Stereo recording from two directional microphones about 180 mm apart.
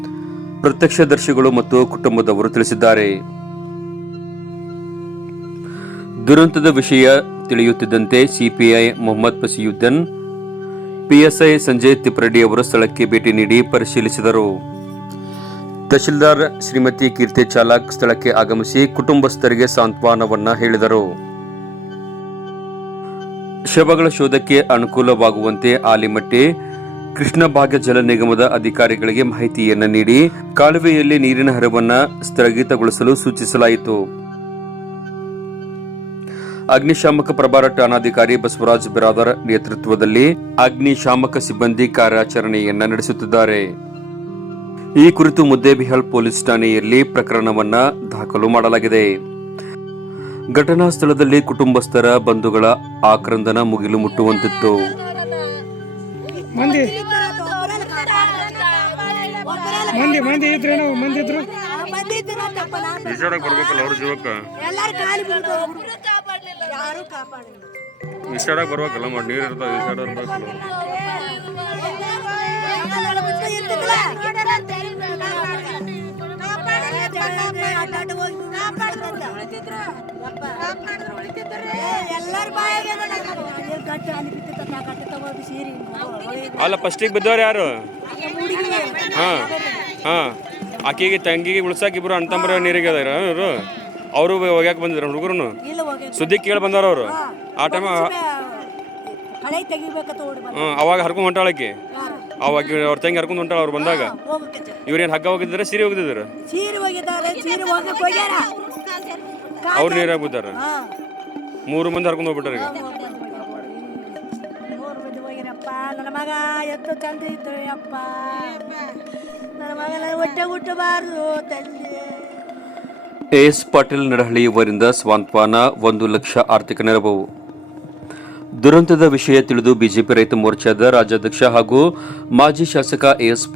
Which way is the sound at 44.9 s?
15° right (ahead or behind).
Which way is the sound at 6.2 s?
10° right (ahead or behind).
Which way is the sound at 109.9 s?
Centre (ahead or behind).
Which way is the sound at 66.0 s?
45° left (ahead or behind).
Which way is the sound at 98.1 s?
20° left (ahead or behind).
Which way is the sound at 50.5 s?
10° right (ahead or behind).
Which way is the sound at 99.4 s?
30° left (ahead or behind).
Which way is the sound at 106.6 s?
25° left (ahead or behind).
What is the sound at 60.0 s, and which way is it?
Speech, 60° left (ahead or behind).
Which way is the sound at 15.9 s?
15° right (ahead or behind).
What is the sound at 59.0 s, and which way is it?
Music, 20° left (ahead or behind).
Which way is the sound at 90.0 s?
Centre (ahead or behind).